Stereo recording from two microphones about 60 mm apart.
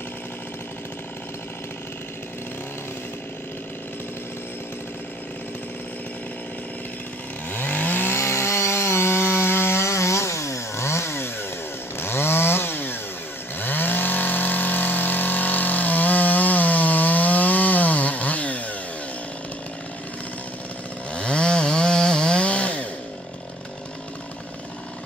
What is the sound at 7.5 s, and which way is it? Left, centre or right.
Chainsaw, left.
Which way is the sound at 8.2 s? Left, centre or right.
Left.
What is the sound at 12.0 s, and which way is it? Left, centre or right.
Chainsaw, left.